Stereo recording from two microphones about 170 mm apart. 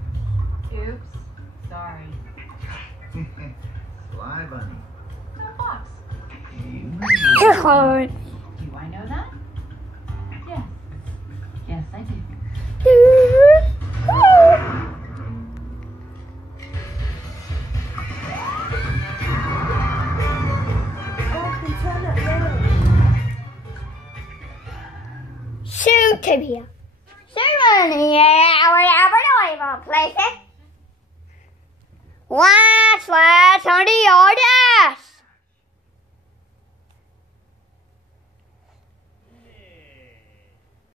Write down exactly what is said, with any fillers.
Oops. Sorry. Sly bunny. It's a fox. You're hard. Do I know that? Yes. Yes, I do. Shoot to here. Certainly, yeah, whatever do I want to place it? Let's let's on the orders.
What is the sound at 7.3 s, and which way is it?
Speech, 10° right (ahead or behind).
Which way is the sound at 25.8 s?
50° left (ahead or behind).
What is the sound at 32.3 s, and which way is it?
Cat, 5° left (ahead or behind).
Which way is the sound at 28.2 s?
35° left (ahead or behind).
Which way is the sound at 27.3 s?
30° left (ahead or behind).